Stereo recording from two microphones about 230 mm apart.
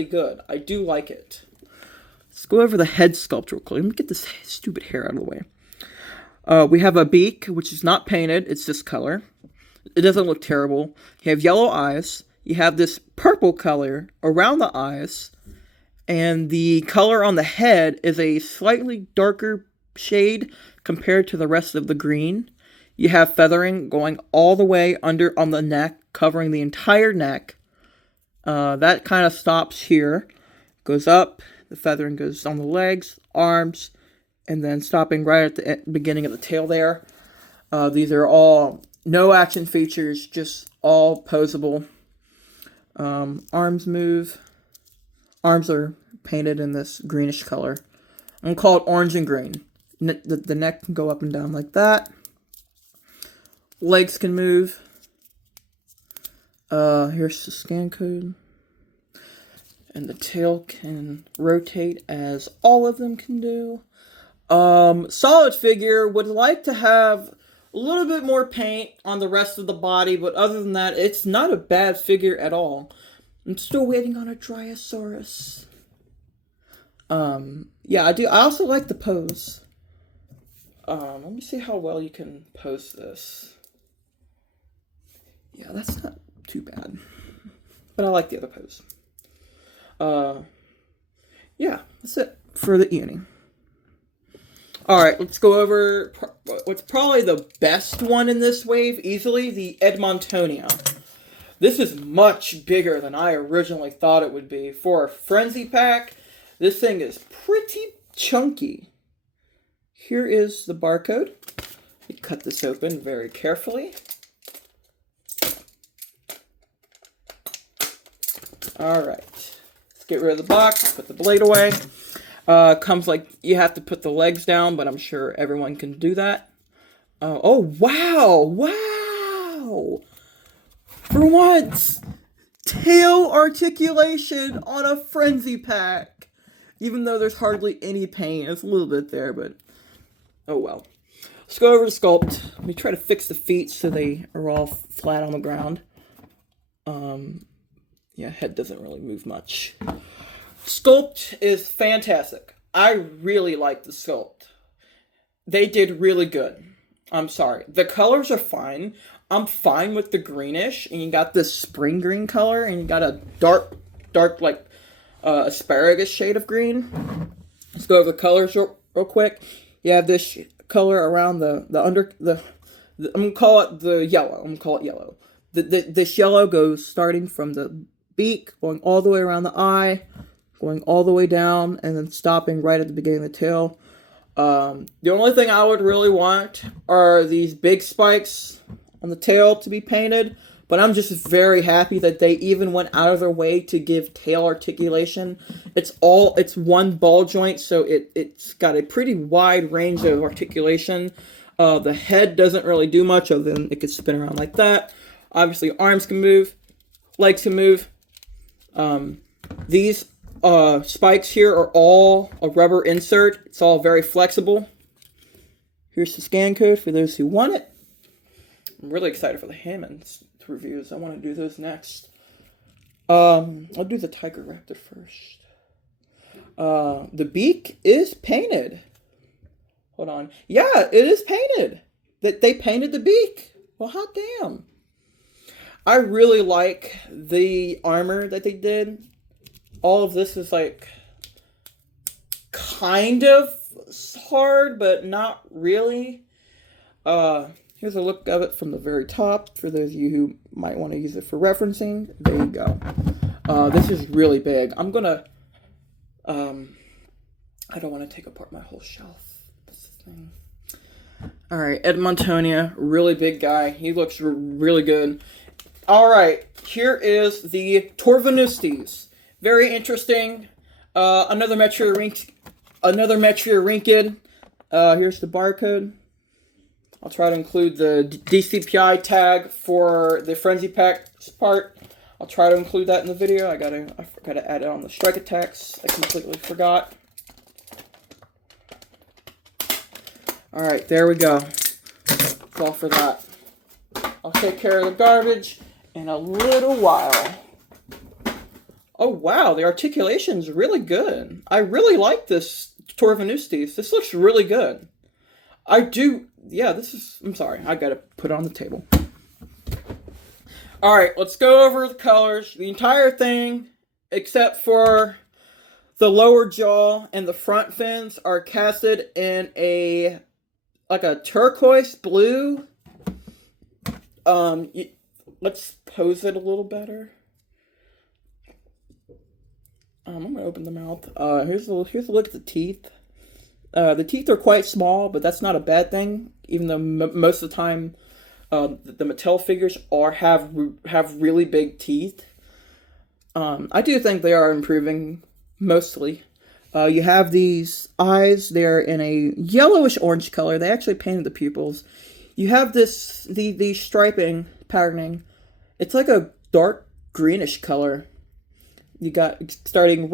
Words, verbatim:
good. I do like it. Let's go over the head sculpt real quick. Let me get this stupid hair out of the way. Uh, we have a beak, which is not painted. It's this color. It doesn't look terrible. You have yellow eyes. You have this purple color around the eyes. And the color on the head is a slightly darker shade compared to the rest of the green. You have feathering going all the way under on the neck, covering the entire neck. Uh, that kind of stops here. Goes up. The feathering goes on the legs, arms, and then stopping right at the beginning of the tail there. Uh, these are all no action features, just all posable. Um, arms move. Arms are painted in this greenish color. I'm going to call it orange and green. Ne- the, the neck can go up and down like that. Legs can move. Uh, here's the scan code. And the tail can rotate as all of them can do. Um, Solid Figure would like to have a little bit more paint on the rest of the body, but other than that, it's not a bad figure at all. I'm still waiting on a Dryosaurus. Um, yeah, I do. I also like the pose. Um, let me see how well you can pose this. Yeah, that's not too bad. But I like the other pose. Uh, yeah, that's it for the Uni. Alright, let's go over pro- what's probably the best one in this wave, easily, the Edmontonia. This is much bigger than I originally thought it would be. For a Frenzy pack, this thing is pretty chunky. Here is the barcode. We cut this open very carefully. Alright. Get rid of the box, put the blade away. Uh, comes like, you have to put the legs down, but I'm sure everyone can do that. Uh, oh, wow! Wow! For once! Tail articulation on a Frenzy pack! Even though there's hardly any paint. It's a little bit there, but oh well. Let's go over to sculpt. Let me try to fix the feet so they are all flat on the ground. Um... Yeah, head doesn't really move much. Sculpt is fantastic. I really like the sculpt. They did really good. I'm sorry. The colors are fine. I'm fine with the greenish. And you got this spring green color. And you got a dark, dark, like, uh, asparagus shade of green. Let's go over the colors real, real quick. You have this color around the, the under... the. the I'm going to call it the yellow. I'm going to call it yellow. The, the, this yellow goes starting from the beak, going all the way around the eye, going all the way down and then stopping right at the beginning of the tail. Um, the only thing I would really want are these big spikes on the tail to be painted, but I'm just very happy that they even went out of their way to give tail articulation. It's all, it's one ball joint, so it, it's got a pretty wide range of articulation. Uh, the head doesn't really do much other than it could spin around like that. Obviously, arms can move, legs can move. Um, these uh, spikes here are all a rubber insert. It's all very flexible. Here's the scan code for those who want it. I'm really excited for the Hammond reviews. I want to do those next. Um, I'll do the Tiger Raptor first. Uh, the beak is painted. Hold on. Yeah, it is painted. That they painted the beak. Well, hot damn. I really like the armor that they did. All of this is like kind of hard, but not really. Uh, here's a look of it from the very top for those of you who might want to use it for referencing. There you go. Uh, this is really big. I'm gonna. Um, I don't want to take apart my whole shelf. This thing. All right, Edmontonia, really big guy. He looks r- really good. All right, here is the Torvanustes. Very interesting. Uh, another Metriorhynchid. Another Metriorhynchid. Uh, here's the barcode. I'll try to include the D C P I tag for the Frenzy Pack part. I'll try to include that in the video. I gotta, I gotta add it on the strike attacks. I completely forgot. All right, there we go. That's all for that. I'll take care of the garbage in a little while. Oh, wow, the articulation's really good. I really like this Torvanustes. This looks really good. I do, yeah, this is, I'm sorry, I gotta put it on the table. All right, let's go over the colors. The entire thing, except for the lower jaw and the front fins, are casted in a, like a turquoise blue. Um, let's pose it a little better. Um, I'm gonna open the mouth. Uh, here's a here's a look at the teeth. Uh, the teeth are quite small, but that's not a bad thing. Even though m- most of the time, uh, the, the Mattel figures are have have really big teeth. Um, I do think they are improving mostly. Uh, you have these eyes. They're in a yellowish orange color. They actually painted the pupils. You have this the the striping patterning. It's like a dark greenish color. You got starting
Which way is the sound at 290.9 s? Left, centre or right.
Centre.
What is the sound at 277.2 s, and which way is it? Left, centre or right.
Speech, right.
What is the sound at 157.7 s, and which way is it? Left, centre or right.
Speech, right.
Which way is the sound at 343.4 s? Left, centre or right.
Centre.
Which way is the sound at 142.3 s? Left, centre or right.
Centre.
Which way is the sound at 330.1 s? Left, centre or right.
Right.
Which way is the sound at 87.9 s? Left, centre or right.
Right.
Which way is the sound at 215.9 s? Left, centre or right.
Centre.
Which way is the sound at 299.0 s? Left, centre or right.
Right.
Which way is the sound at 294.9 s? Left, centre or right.
Right.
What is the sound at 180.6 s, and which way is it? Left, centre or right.
Speech, centre.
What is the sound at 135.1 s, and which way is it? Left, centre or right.
A woman's voice, centre.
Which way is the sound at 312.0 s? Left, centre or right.
Right.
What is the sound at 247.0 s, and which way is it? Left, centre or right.
Speech, right.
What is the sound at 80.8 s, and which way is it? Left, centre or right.
Speech, right.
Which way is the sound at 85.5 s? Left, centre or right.
Centre.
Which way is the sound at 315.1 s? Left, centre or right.
Centre.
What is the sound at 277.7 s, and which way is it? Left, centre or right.
Speech, centre.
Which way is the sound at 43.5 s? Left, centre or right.
Centre.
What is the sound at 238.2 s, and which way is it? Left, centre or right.
Speech, right.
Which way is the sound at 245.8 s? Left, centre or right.
Right.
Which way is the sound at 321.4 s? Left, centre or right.
Centre.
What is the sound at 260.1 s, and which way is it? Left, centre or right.
Speech, right.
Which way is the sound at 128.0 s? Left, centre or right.
Right.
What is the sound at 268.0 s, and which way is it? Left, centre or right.
Speech, centre.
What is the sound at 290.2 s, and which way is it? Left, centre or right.
Typewriter, centre.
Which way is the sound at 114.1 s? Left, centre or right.
Centre.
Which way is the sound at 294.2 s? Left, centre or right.
Right.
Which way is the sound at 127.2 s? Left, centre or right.
Right.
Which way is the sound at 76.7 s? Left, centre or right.
Centre.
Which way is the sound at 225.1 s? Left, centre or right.
Right.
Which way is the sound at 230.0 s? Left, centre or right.
Right.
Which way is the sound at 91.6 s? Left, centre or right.
Right.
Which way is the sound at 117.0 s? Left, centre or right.
Right.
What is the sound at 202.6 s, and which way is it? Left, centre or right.
Speech, right.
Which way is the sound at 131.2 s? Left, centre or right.
Right.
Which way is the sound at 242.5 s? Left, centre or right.
Right.